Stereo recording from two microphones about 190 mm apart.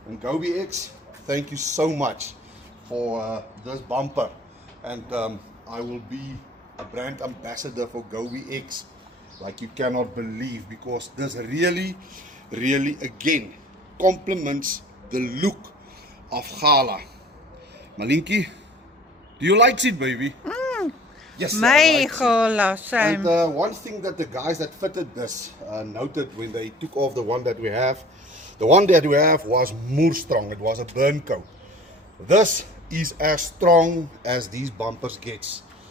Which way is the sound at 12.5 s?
40° right (ahead or behind).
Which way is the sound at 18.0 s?
65° right (ahead or behind).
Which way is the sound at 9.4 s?
40° right (ahead or behind).